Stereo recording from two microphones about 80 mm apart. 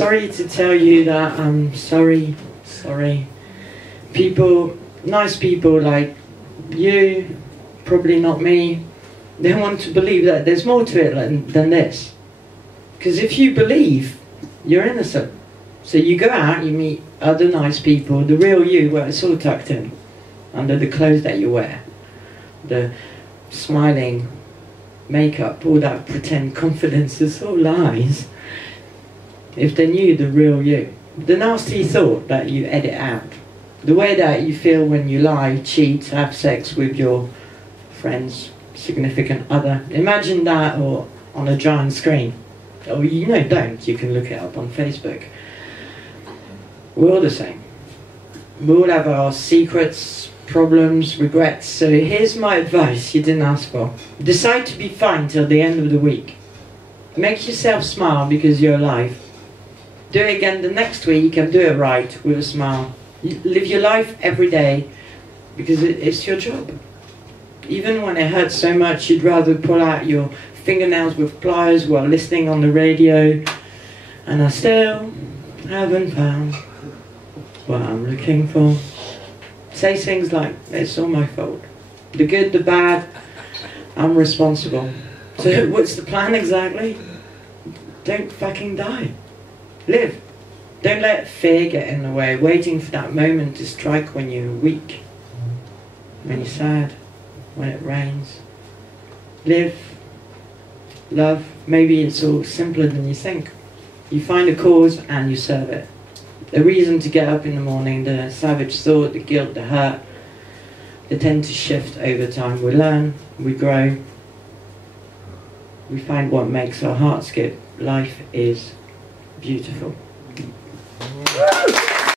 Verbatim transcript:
Sorry to tell you that I'm sorry, sorry. People, nice people like you, probably not me, they want to believe that there's more to it than, than this. Because if you believe, you're innocent. So you go out, you meet other nice people, the real you, where it's all tucked in, under the clothes that you wear. The smiling makeup, all that pretend confidence is all lies. If they knew the real you, the nasty thought that you edit out, the way that you feel when you lie, cheat, have sex with your friend's significant other, imagine that or on a giant screen. Or you know, don't, you can look it up on Facebook. We're all the same. We all have our secrets, problems, regrets, so here's my advice you didn't ask for. Decide to be fine till the end of the week. Make yourself smile because you're alive. Do it again the next week and do it right with a smile. You live your life every day because it, it's your job. Even when it hurts so much you'd rather pull out your fingernails with pliers while listening on the radio, and I still haven't found what I'm looking for. Say things like, it's all my fault. The good, the bad, I'm responsible. So what's the plan exactly? Don't fucking die. Live. Don't let fear get in the way, waiting for that moment to strike when you're weak, when you're sad, when it rains. Live. Love. Maybe it's all simpler than you think. You find a cause and you serve it. A reason to get up in the morning, the savage thought, the guilt, the hurt, they tend to shift over time. We learn, we grow, we find what makes our hearts skip. Life is beautiful.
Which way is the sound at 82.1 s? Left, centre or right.
Centre.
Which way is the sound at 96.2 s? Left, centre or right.
Right.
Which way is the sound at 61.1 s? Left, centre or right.
Centre.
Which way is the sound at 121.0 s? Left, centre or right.
Centre.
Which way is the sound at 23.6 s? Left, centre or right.
Centre.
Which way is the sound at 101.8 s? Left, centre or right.
Centre.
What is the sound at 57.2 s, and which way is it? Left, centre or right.
Speech, centre.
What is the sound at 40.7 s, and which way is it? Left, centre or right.
Speech, centre.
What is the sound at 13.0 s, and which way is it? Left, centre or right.
Speech, centre.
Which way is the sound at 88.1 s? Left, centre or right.
Centre.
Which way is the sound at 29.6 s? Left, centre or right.
Centre.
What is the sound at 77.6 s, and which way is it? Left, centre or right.
Speech, right.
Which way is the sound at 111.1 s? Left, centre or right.
Centre.